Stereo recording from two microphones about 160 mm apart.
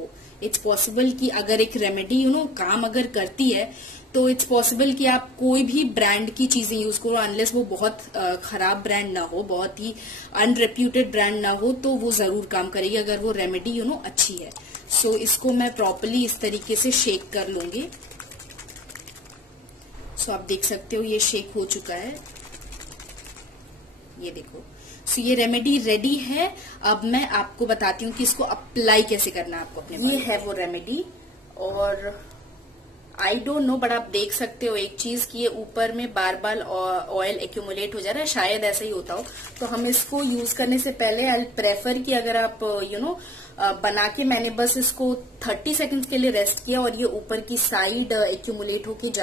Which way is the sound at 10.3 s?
55° left (ahead or behind).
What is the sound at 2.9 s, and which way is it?
Speech, 55° left (ahead or behind).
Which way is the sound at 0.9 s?
55° left (ahead or behind).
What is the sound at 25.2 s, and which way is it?
Speech, 55° left (ahead or behind).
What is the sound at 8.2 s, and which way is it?
Speech, 60° left (ahead or behind).